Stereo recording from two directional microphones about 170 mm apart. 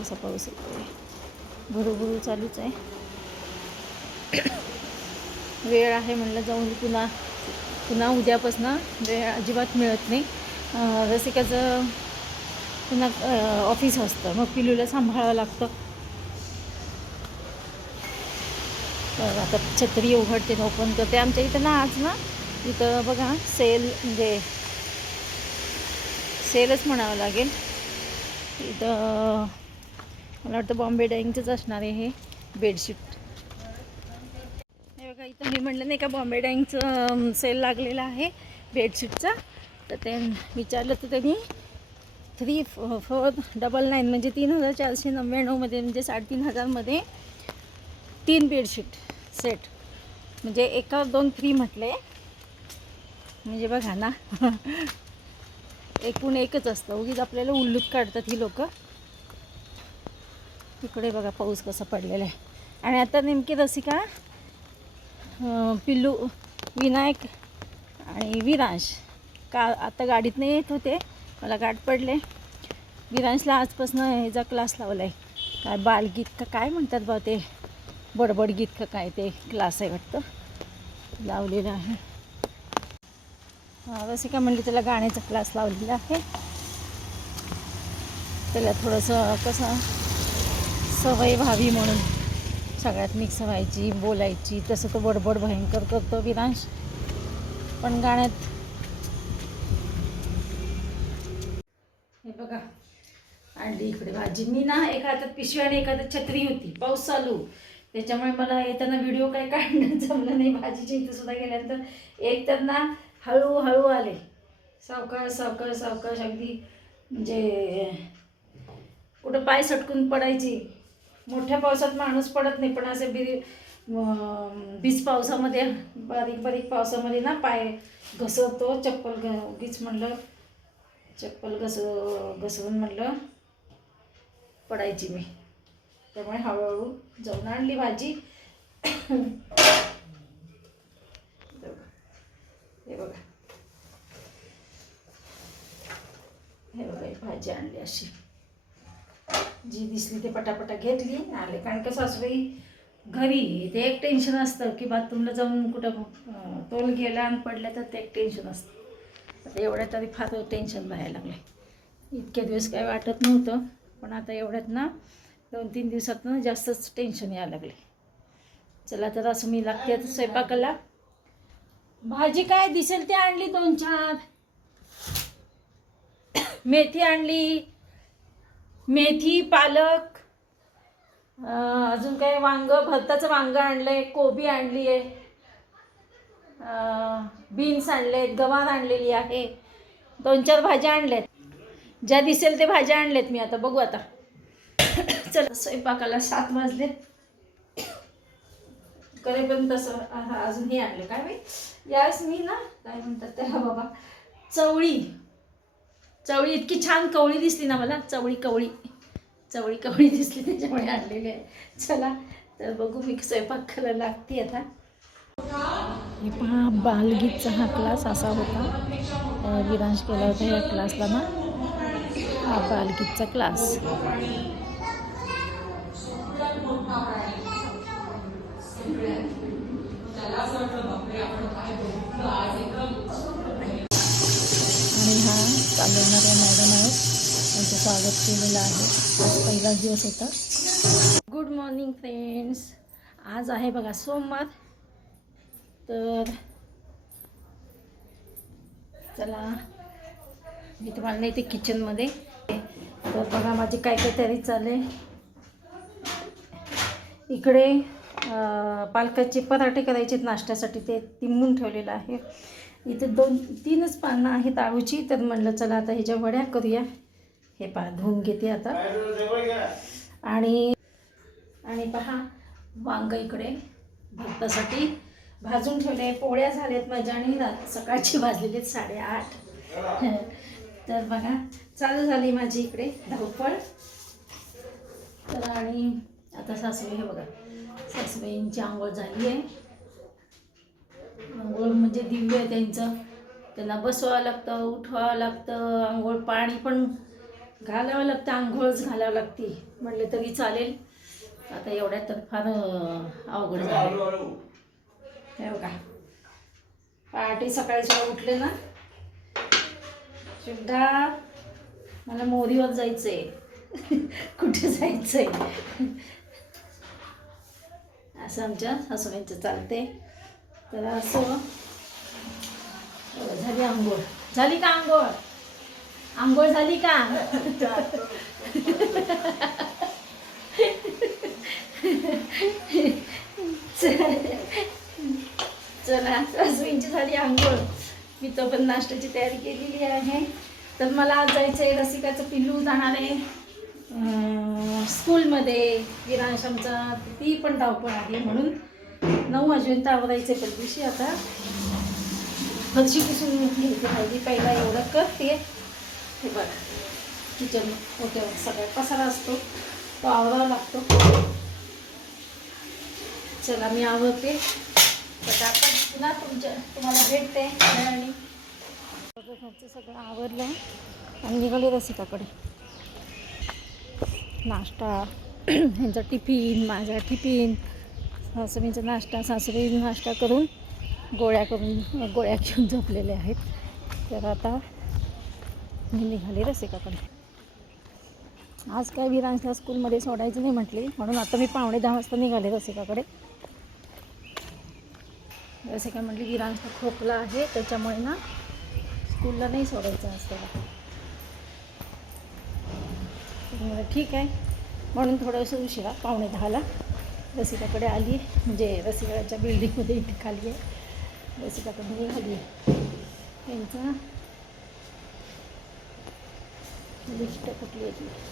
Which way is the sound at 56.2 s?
20° right (ahead or behind).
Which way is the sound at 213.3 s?
5° right (ahead or behind).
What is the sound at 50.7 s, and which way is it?
Speech, 20° right (ahead or behind).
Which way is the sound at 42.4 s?
25° right (ahead or behind).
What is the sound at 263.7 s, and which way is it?
Speech, 15° left (ahead or behind).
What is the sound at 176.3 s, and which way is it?
Speech, 10° right (ahead or behind).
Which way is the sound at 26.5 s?
Centre (ahead or behind).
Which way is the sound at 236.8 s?
Centre (ahead or behind).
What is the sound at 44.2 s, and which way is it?
Speech, 30° right (ahead or behind).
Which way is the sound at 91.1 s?
15° right (ahead or behind).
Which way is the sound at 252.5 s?
10° right (ahead or behind).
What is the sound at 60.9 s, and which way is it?
Speech, 20° right (ahead or behind).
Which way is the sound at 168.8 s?
Centre (ahead or behind).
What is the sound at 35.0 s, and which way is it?
Speech, 5° right (ahead or behind).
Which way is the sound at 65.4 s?
15° right (ahead or behind).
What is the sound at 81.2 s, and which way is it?
Speech, 5° right (ahead or behind).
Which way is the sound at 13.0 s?
5° right (ahead or behind).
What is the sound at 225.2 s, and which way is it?
Children playing, centre (ahead or behind).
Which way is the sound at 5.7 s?
5° right (ahead or behind).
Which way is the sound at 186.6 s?
15° right (ahead or behind).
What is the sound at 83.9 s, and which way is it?
Speech, 5° right (ahead or behind).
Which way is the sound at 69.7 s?
5° right (ahead or behind).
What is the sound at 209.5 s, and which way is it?
A woman's voice, centre (ahead or behind).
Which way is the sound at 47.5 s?
25° right (ahead or behind).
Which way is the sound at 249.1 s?
5° right (ahead or behind).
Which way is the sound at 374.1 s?
5° right (ahead or behind).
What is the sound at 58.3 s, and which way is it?
Speech, 15° right (ahead or behind).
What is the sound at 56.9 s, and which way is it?
Speech, 20° right (ahead or behind).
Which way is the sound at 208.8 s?
5° right (ahead or behind).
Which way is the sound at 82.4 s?
25° right (ahead or behind).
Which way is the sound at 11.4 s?
5° right (ahead or behind).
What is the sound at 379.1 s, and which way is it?
A woman's voice, 10° right (ahead or behind).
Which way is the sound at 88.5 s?
5° right (ahead or behind).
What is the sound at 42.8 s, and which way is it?
Speech, 15° right (ahead or behind).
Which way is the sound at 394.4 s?
5° left (ahead or behind).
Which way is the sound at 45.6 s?
Centre (ahead or behind).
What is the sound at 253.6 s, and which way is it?
A woman's voice, 10° right (ahead or behind).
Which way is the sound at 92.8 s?
10° right (ahead or behind).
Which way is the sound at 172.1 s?
25° right (ahead or behind).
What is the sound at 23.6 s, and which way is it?
Speech, 5° right (ahead or behind).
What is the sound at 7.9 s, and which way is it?
Speech, 5° right (ahead or behind).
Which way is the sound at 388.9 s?
15° right (ahead or behind).